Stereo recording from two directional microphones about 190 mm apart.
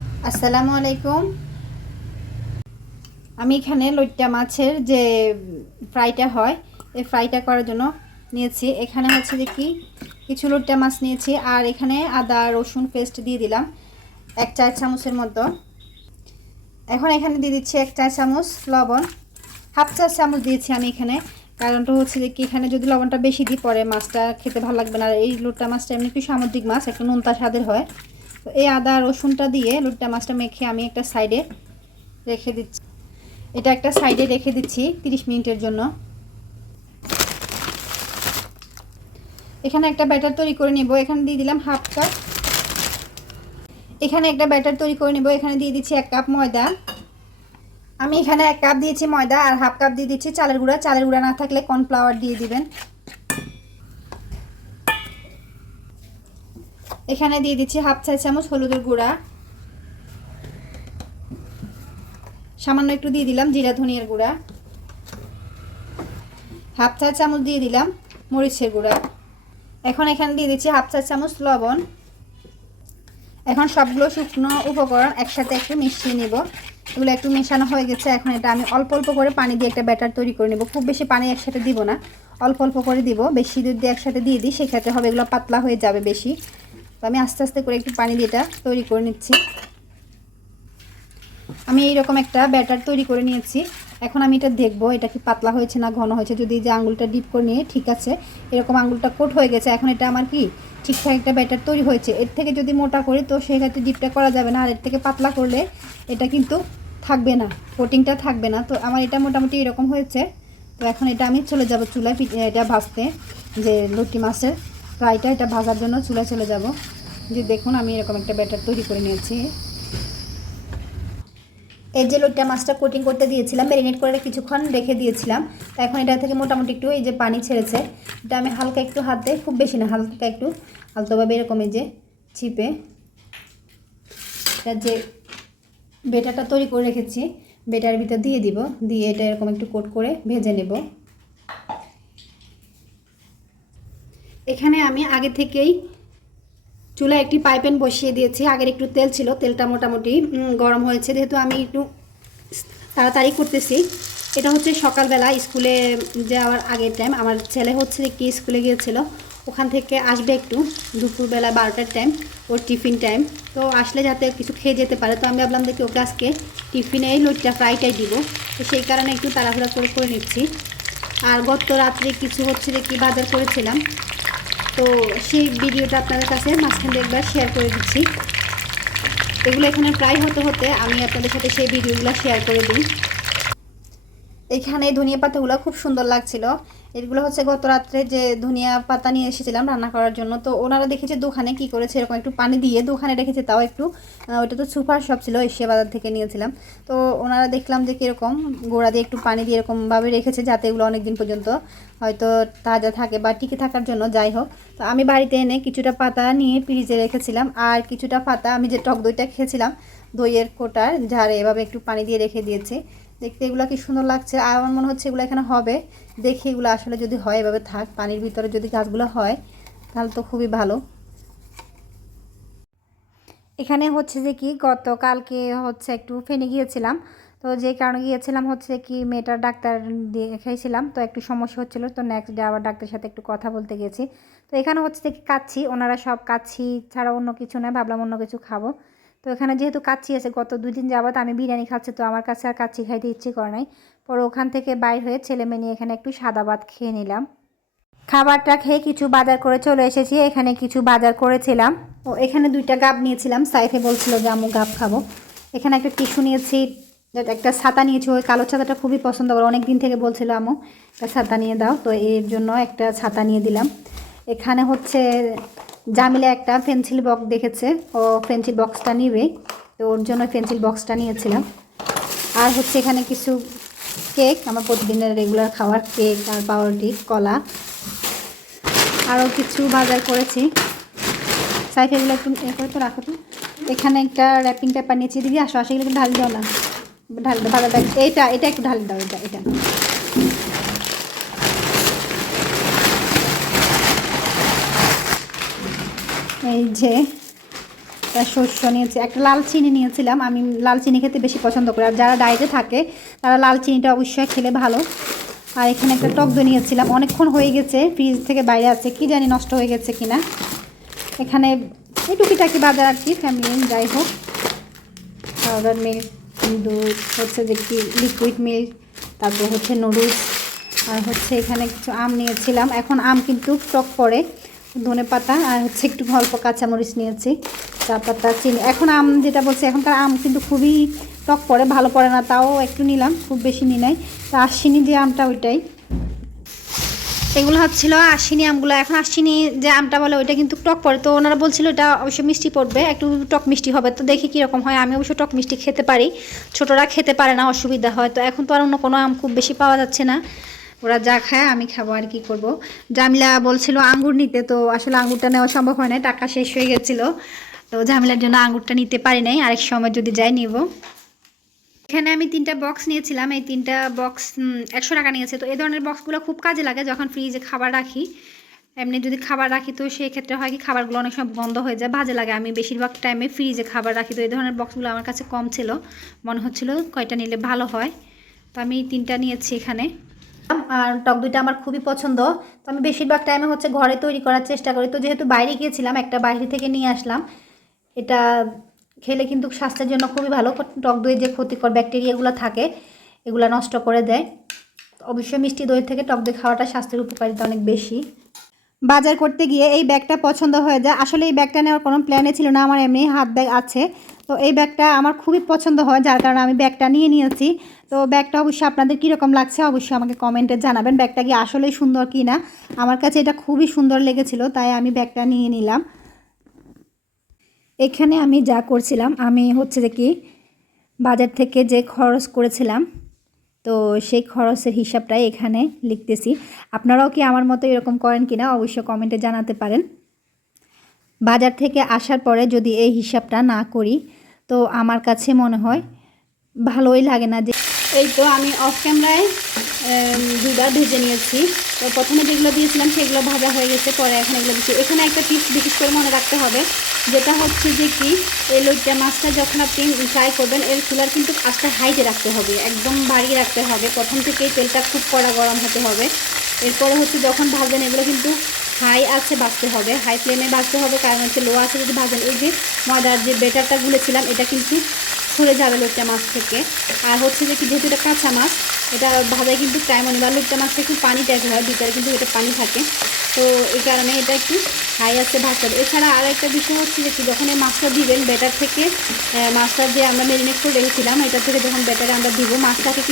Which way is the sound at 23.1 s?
20° left (ahead or behind).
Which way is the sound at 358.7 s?
5° right (ahead or behind).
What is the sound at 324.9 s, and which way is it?
Speech, 5° left (ahead or behind).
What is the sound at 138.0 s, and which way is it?
A woman's voice, 15° left (ahead or behind).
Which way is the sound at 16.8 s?
20° left (ahead or behind).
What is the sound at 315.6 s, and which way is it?
A woman's voice, 5° left (ahead or behind).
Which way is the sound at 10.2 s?
20° left (ahead or behind).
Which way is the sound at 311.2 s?
10° left (ahead or behind).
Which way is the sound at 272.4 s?
Centre (ahead or behind).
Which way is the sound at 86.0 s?
10° right (ahead or behind).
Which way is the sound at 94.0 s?
20° left (ahead or behind).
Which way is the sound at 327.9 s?
5° left (ahead or behind).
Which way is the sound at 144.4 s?
40° left (ahead or behind).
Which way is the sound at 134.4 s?
25° left (ahead or behind).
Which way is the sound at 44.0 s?
25° left (ahead or behind).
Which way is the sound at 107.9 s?
20° left (ahead or behind).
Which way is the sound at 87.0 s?
15° left (ahead or behind).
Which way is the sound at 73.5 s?
20° left (ahead or behind).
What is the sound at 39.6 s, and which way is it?
Speech, 25° left (ahead or behind).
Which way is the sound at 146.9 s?
45° left (ahead or behind).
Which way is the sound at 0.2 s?
20° left (ahead or behind).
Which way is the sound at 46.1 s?
25° left (ahead or behind).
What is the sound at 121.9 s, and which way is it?
A woman's voice, 15° left (ahead or behind).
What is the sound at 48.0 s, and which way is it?
A woman's voice, 25° left (ahead or behind).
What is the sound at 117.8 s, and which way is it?
A woman's voice, 25° left (ahead or behind).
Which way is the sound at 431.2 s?
5° left (ahead or behind).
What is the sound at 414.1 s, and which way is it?
Speech, 10° left (ahead or behind).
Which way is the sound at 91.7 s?
20° left (ahead or behind).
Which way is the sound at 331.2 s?
10° left (ahead or behind).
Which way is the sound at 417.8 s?
15° left (ahead or behind).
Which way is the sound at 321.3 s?
5° left (ahead or behind).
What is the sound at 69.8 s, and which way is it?
A woman's voice, 20° left (ahead or behind).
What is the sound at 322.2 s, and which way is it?
Frying, 5° left (ahead or behind).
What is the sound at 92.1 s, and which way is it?
A woman's voice, 15° left (ahead or behind).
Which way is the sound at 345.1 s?
Centre (ahead or behind).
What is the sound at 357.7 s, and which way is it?
Speech, 20° left (ahead or behind).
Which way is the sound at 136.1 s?
20° left (ahead or behind).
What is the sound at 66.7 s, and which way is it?
A woman's voice, 30° left (ahead or behind).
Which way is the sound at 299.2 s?
5° left (ahead or behind).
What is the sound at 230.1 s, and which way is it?
A woman's voice, 20° left (ahead or behind).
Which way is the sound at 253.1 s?
15° left (ahead or behind).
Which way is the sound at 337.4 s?
5° left (ahead or behind).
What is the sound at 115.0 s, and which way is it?
A woman's voice, 15° left (ahead or behind).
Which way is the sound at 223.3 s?
25° left (ahead or behind).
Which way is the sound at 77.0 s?
15° left (ahead or behind).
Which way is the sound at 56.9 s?
35° left (ahead or behind).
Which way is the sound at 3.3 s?
25° left (ahead or behind).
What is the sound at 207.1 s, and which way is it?
A woman's voice, 15° left (ahead or behind).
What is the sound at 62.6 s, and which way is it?
A woman's voice, 30° left (ahead or behind).